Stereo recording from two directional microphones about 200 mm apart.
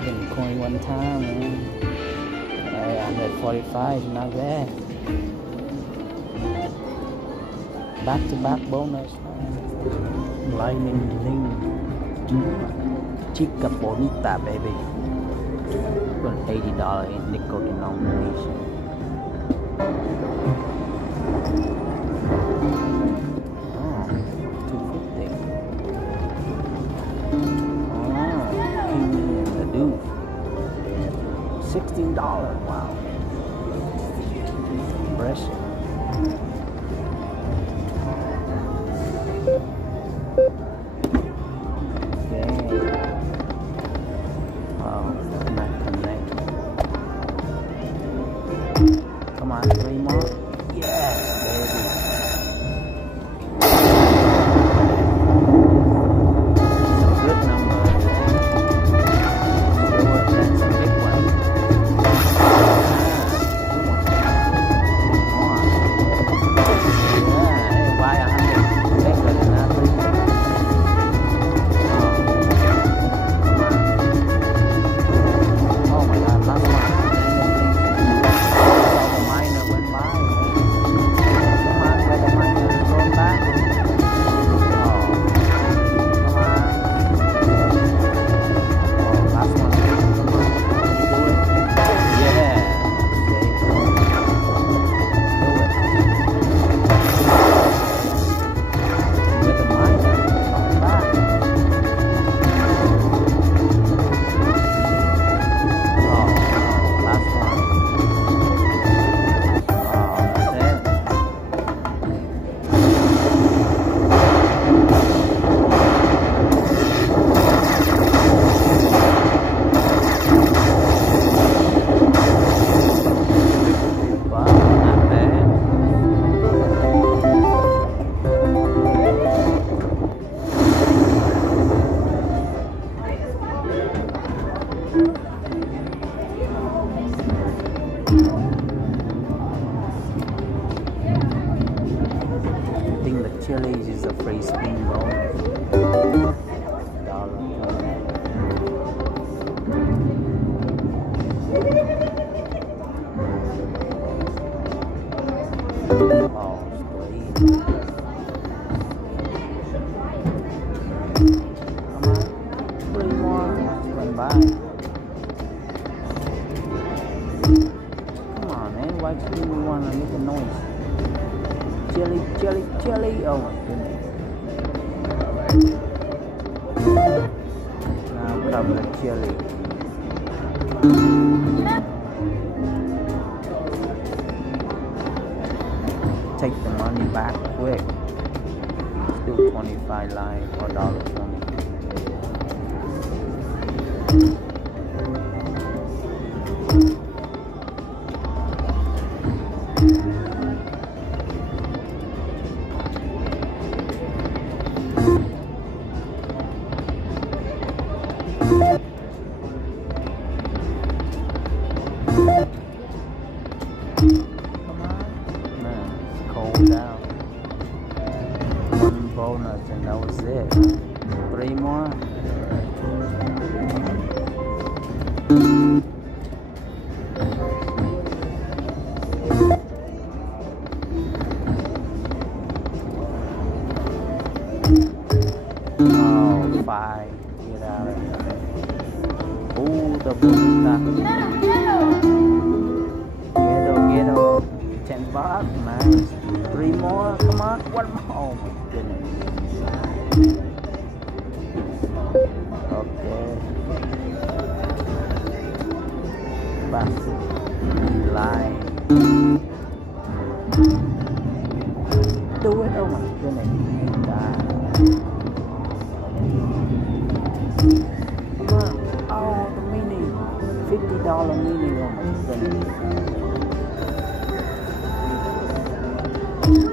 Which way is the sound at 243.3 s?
15° left (ahead or behind).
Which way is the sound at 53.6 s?
20° left (ahead or behind).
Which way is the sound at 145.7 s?
15° left (ahead or behind).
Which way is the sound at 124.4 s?
15° left (ahead or behind).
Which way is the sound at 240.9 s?
20° left (ahead or behind).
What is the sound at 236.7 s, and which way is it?
Speech, 10° right (ahead or behind).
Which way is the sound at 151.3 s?
15° left (ahead or behind).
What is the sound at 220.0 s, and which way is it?
Music, 15° left (ahead or behind).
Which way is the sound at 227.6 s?
15° left (ahead or behind).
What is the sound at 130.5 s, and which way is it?
Vehicle, 15° left (ahead or behind).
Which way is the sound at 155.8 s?
15° left (ahead or behind).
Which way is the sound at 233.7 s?
15° left (ahead or behind).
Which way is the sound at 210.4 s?
20° left (ahead or behind).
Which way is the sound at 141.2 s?
15° left (ahead or behind).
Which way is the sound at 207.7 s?
20° left (ahead or behind).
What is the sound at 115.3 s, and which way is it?
Vehicle, 15° left (ahead or behind).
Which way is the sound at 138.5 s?
20° left (ahead or behind).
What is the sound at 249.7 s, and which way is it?
Music, 20° left (ahead or behind).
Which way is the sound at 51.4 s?
15° left (ahead or behind).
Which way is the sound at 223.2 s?
15° left (ahead or behind).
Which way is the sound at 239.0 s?
15° left (ahead or behind).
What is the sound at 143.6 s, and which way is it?
Speech, 15° left (ahead or behind).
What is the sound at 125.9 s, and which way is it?
Music, 20° left (ahead or behind).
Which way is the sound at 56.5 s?
15° left (ahead or behind).